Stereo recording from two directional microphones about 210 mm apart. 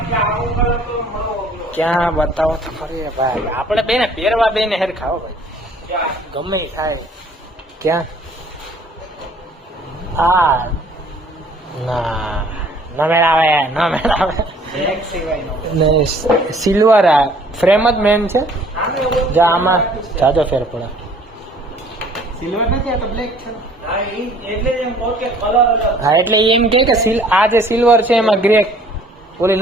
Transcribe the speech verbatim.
ક્યાં બતાવો તો ખરી ભાઈ, આપણે બેને પહેરવા બેને હરખા હો ભાઈ, ગમે થાય. ક્યાં આ ના ન મેળાવે ન મેળાવે સિલ્વર આ ફ્રેમ જ મેન છે. જા આમાં જાજો ફેર પડે. સિલ્વર નથી, આ તો બ્લેક છે. હા એટલે એમ કે આ જે સિલ્વર છે એમાં ગ્રે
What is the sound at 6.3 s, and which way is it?
A man's voice, 20° right (ahead or behind).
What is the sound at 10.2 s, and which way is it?
A man's voice, 10° right (ahead or behind).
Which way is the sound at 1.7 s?
5° left (ahead or behind).